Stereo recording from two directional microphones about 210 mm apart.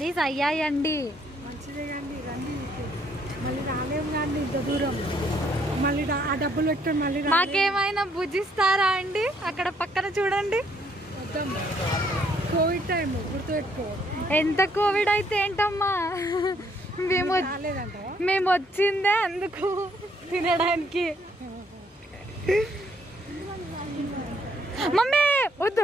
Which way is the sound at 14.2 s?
10° left (ahead or behind).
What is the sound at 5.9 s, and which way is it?
Speech, 45° right (ahead or behind).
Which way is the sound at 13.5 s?
40° right (ahead or behind).